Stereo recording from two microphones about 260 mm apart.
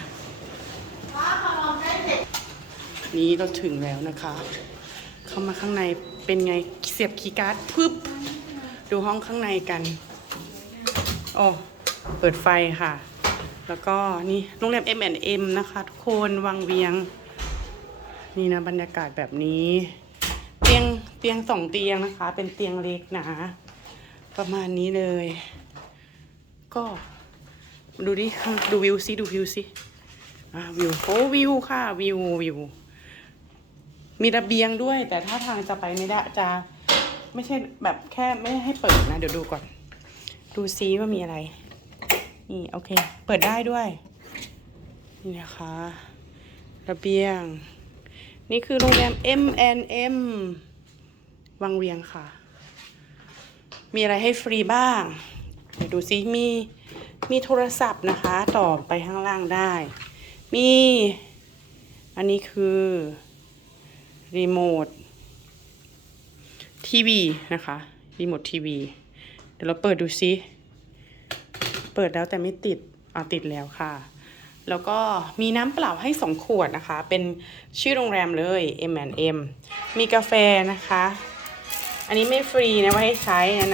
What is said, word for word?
นี้เราถึงแล้วนะคะเข้ามาข้างในเป็นไงเสียบคีย์การ์ดปึ๊บดูห้องข้างในกันโอ้เปิดไฟค่ะแล้วก็นี่โรงแรม เอ็ม แอนด์ เอ็ม นะคะทุกคนวังเวียงนี่นะบรรยากาศแบบนี้เตียงเตียงสองเตียงนะคะเป็นเตียงเล็กนะประมาณนี้เลยก็ดูดิดูวิวซิดูวิวซิอ่าวิวโอ้วิวค่ะวิววิวมีระเบียงด้วยแต่ถ้าทางจะไปไม่ได้จะไม่ใช่แบบแค่ไม่ให้เปิดนะเดี๋ยวดูก่อนดูซิว่ามีอะไรนี่โอเคเปิดได้ด้วยนี่นะคะระเบียงนี่คือโรงแรม เอ็ม แอนด์ เอ็ม วังเวียงค่ะมีอะไรให้ฟรีบ้างเดี๋ยวดูซิมีมีโทรศัพท์นะคะต่อไปข้างล่างได้มีอันนี้คือรีโมททีวีนะคะรีโมททีวีเดี๋ยวเราเปิดดูซิเปิดแล้วแต่ไม่ติดอ่ะติดแล้วค่ะแล้วก็มีน้ำเปล่าให้สองขวดนะคะเป็นชื่อโรงแรมเลย เอ็ม แอนด์ เอ็ม มีกาแฟนะคะอันนี้ไม่ฟรีนะไว้ให้ใช้นะ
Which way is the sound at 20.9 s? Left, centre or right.
Centre.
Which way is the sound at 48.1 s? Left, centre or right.
Centre.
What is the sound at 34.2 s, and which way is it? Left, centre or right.
Speech, centre.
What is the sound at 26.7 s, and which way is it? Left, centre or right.
Speech, centre.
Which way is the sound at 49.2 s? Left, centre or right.
Centre.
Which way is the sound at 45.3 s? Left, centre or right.
Centre.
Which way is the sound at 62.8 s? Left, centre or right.
Centre.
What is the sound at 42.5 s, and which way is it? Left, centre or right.
Speech, centre.